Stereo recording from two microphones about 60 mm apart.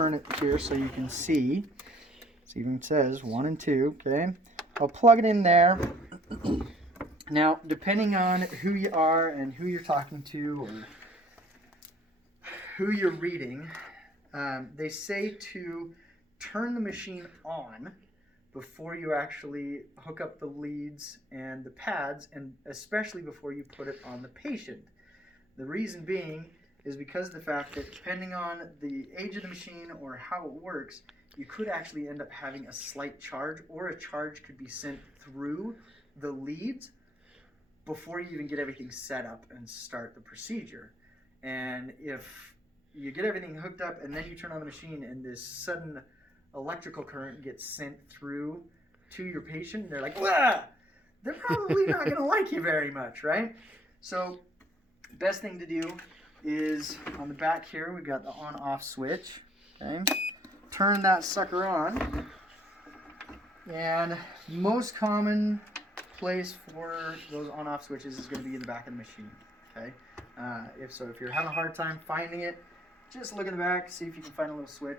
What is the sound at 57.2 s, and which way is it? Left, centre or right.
Speech, centre.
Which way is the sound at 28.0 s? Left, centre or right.
Right.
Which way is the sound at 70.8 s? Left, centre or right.
Right.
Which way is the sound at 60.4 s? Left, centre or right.
Right.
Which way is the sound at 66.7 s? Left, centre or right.
Centre.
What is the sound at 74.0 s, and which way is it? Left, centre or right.
Speech, centre.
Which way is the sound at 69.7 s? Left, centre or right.
Centre.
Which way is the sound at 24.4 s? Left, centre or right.
Centre.